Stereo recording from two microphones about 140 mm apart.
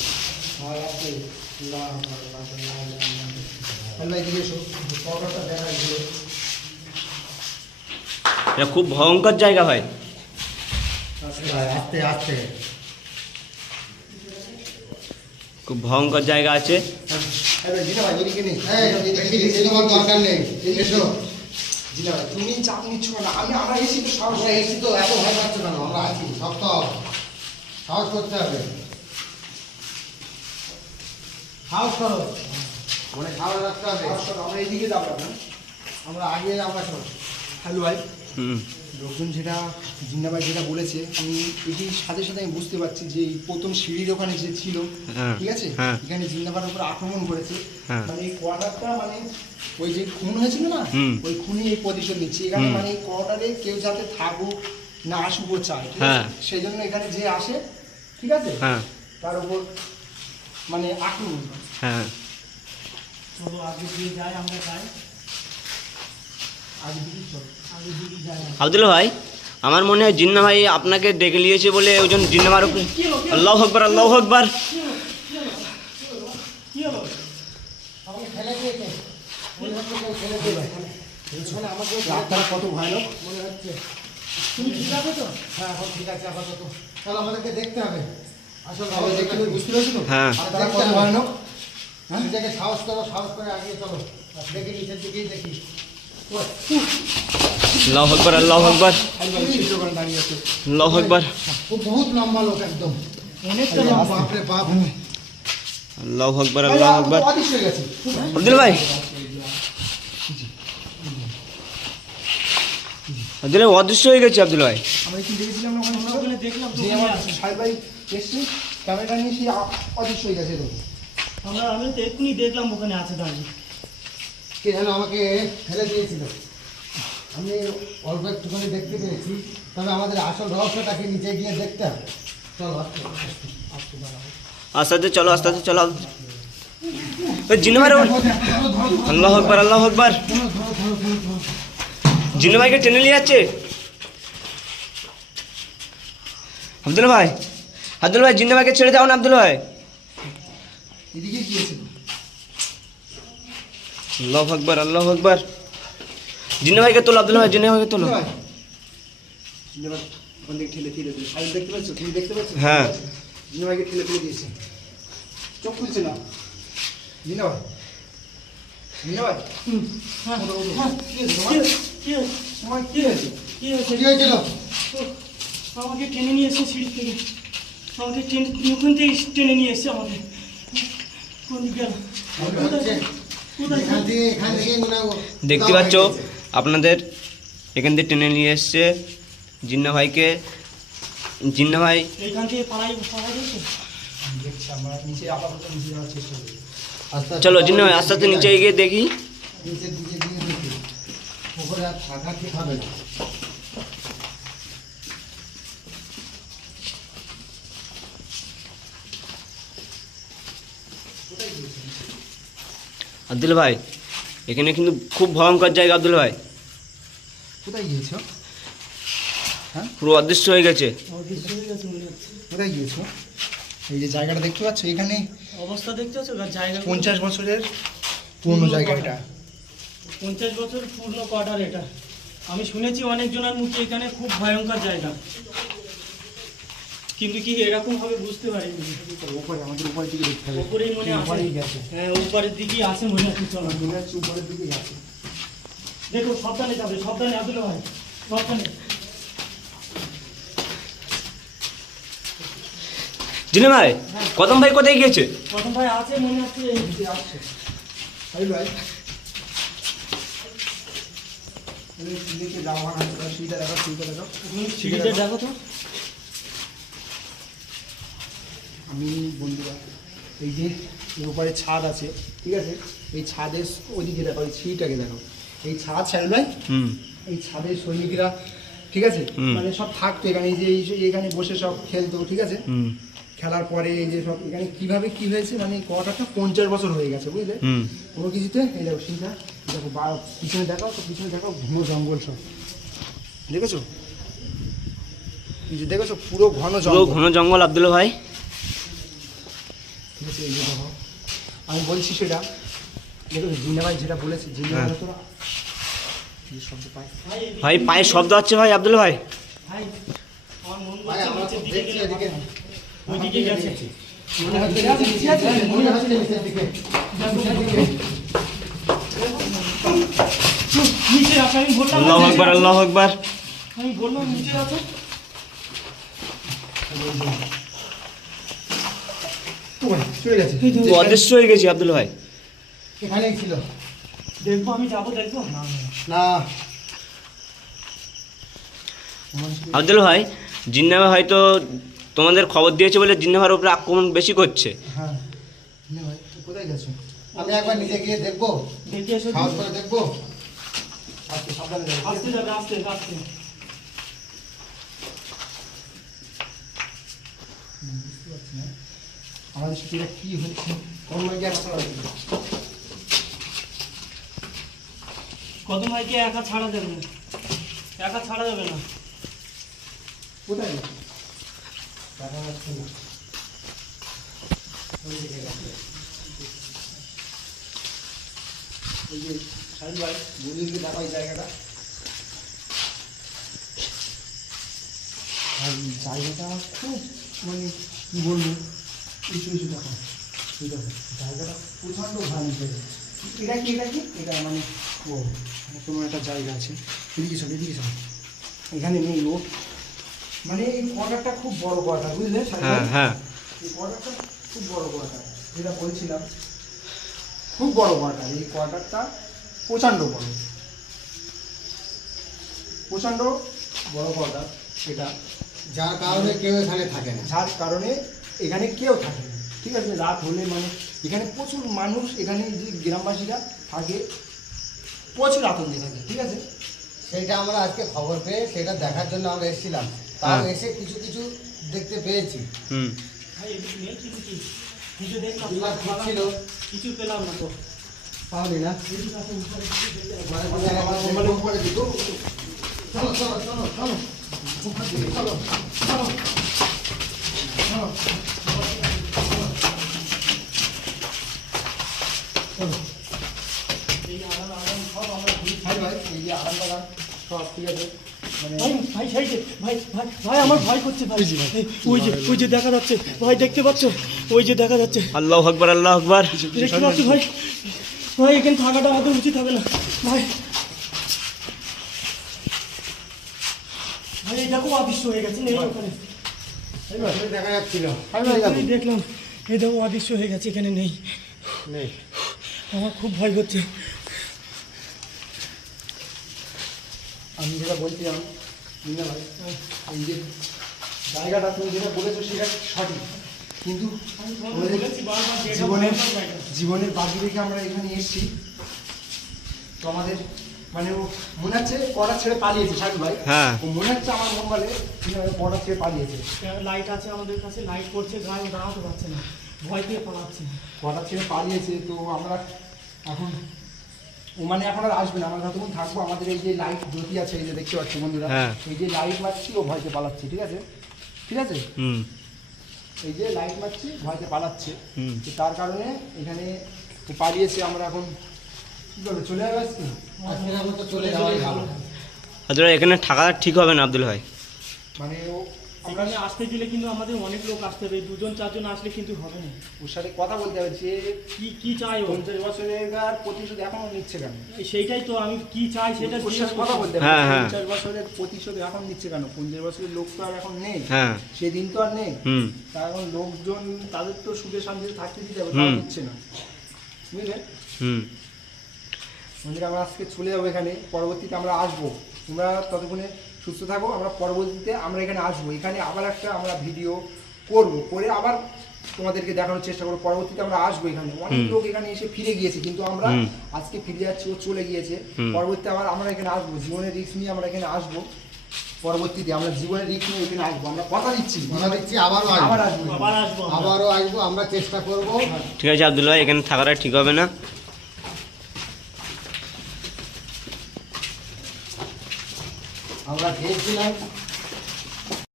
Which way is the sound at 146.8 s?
5° right (ahead or behind).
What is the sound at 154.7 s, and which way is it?
A man's voice, 15° right (ahead or behind).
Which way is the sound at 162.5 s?
5° right (ahead or behind).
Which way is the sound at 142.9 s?
Centre (ahead or behind).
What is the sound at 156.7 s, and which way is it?
A man's voice, 15° right (ahead or behind).